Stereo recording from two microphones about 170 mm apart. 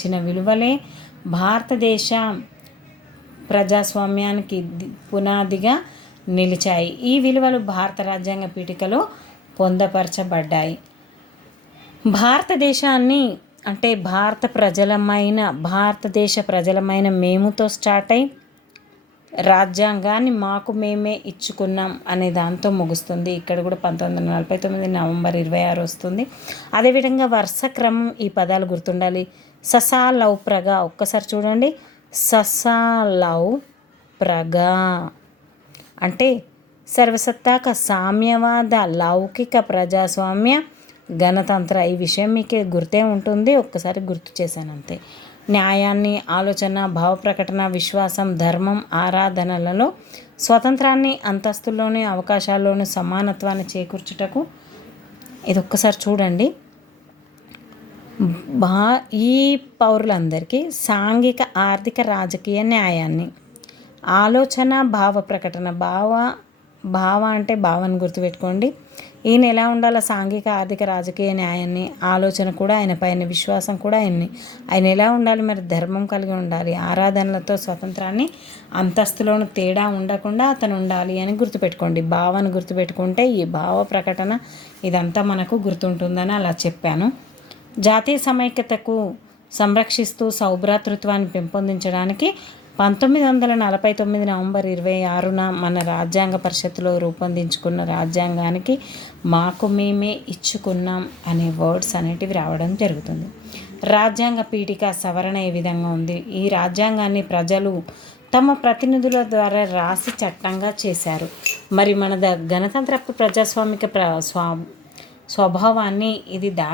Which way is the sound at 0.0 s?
30° left (ahead or behind).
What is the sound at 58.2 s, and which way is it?
Speech, 20° left (ahead or behind).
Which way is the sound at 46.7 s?
25° left (ahead or behind).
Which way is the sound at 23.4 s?
30° left (ahead or behind).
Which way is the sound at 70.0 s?
20° left (ahead or behind).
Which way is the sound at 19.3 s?
25° left (ahead or behind).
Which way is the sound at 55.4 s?
25° left (ahead or behind).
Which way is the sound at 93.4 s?
30° left (ahead or behind).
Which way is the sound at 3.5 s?
30° left (ahead or behind).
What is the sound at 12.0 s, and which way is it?
A woman's voice, 30° left (ahead or behind).